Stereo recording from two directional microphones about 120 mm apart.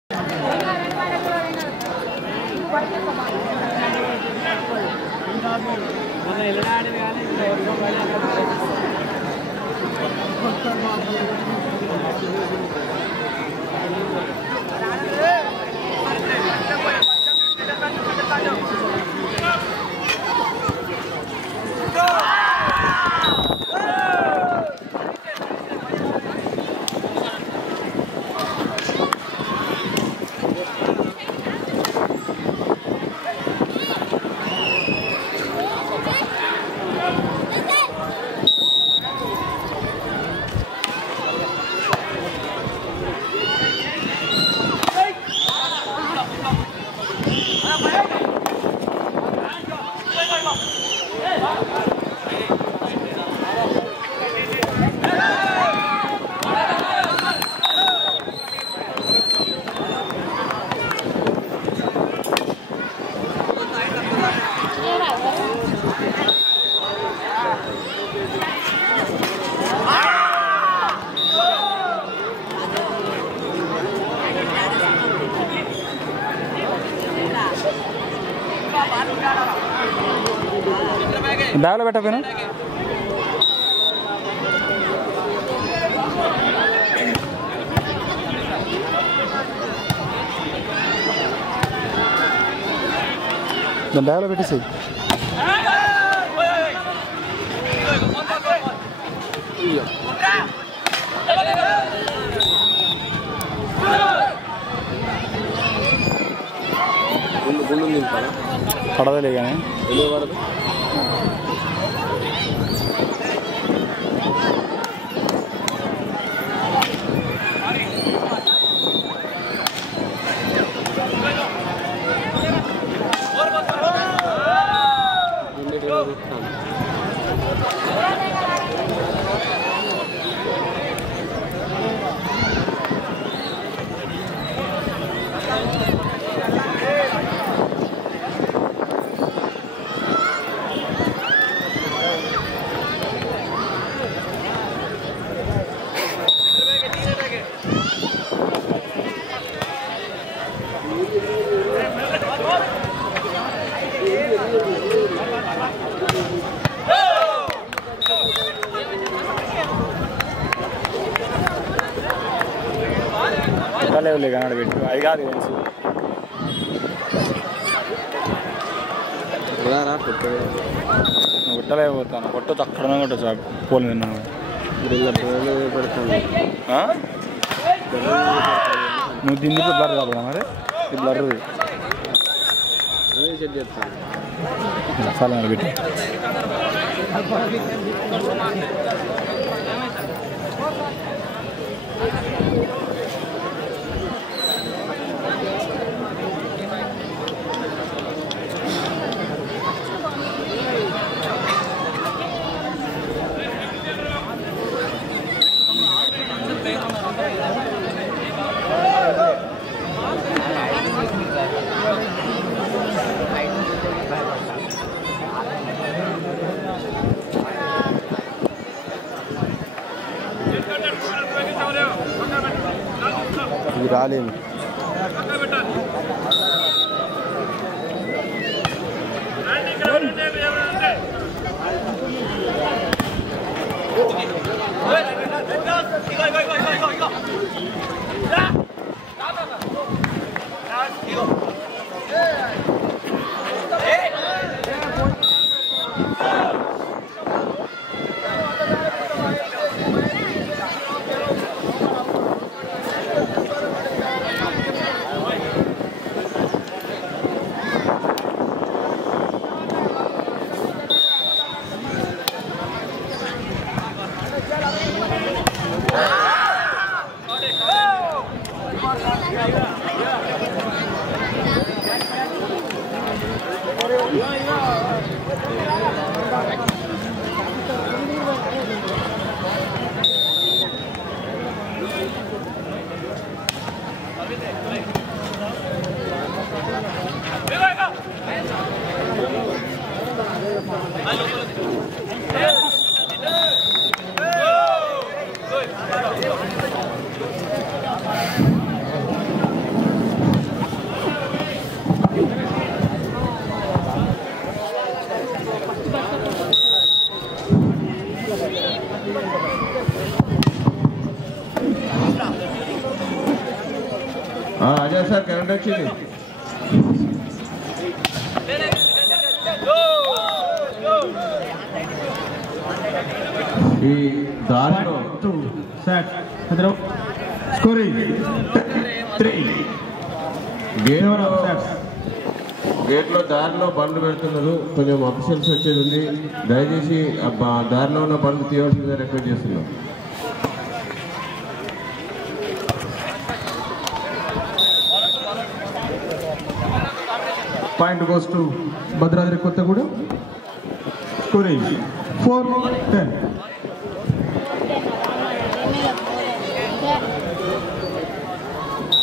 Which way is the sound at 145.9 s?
Centre (ahead or behind).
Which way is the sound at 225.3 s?
15° right (ahead or behind).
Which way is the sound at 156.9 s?
5° right (ahead or behind).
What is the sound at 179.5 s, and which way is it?
Speech, centre (ahead or behind).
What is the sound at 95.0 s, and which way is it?
Fireworks, centre (ahead or behind).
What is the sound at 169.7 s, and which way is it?
Speech, 45° right (ahead or behind).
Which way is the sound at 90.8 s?
40° right (ahead or behind).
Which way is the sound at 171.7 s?
10° right (ahead or behind).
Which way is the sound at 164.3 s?
20° right (ahead or behind).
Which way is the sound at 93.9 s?
35° right (ahead or behind).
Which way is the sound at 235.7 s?
10° right (ahead or behind).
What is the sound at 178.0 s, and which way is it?
Speech, 20° right (ahead or behind).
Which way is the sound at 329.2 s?
35° left (ahead or behind).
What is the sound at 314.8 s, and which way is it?
A man's voice, 30° left (ahead or behind).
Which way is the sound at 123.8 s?
15° right (ahead or behind).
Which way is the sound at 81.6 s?
25° right (ahead or behind).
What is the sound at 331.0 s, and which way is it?
A man's voice, 30° left (ahead or behind).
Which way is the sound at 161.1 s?
25° right (ahead or behind).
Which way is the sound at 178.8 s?
5° right (ahead or behind).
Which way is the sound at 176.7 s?
10° right (ahead or behind).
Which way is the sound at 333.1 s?
35° left (ahead or behind).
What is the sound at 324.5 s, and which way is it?
A man's voice, 25° left (ahead or behind).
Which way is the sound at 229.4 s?
15° right (ahead or behind).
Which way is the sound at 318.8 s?
15° right (ahead or behind).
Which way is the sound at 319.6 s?
Centre (ahead or behind).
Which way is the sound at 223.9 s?
30° right (ahead or behind).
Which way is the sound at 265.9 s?
20° right (ahead or behind).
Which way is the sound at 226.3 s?
Centre (ahead or behind).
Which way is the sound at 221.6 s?
15° right (ahead or behind).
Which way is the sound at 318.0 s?
5° right (ahead or behind).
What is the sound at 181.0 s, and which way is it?
Smoke detector, 15° right (ahead or behind).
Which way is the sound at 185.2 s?
15° right (ahead or behind).